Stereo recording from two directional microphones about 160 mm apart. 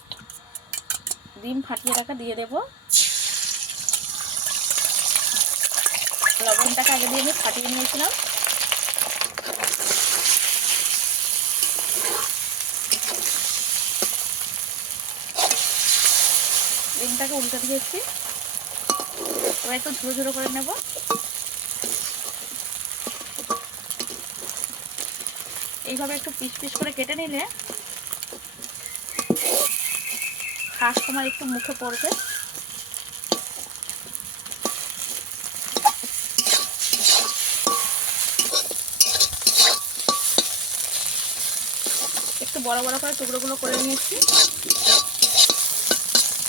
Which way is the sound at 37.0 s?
20° right (ahead or behind).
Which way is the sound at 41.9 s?
5° right (ahead or behind).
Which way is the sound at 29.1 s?
20° right (ahead or behind).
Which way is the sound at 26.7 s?
15° right (ahead or behind).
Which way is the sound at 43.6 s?
5° right (ahead or behind).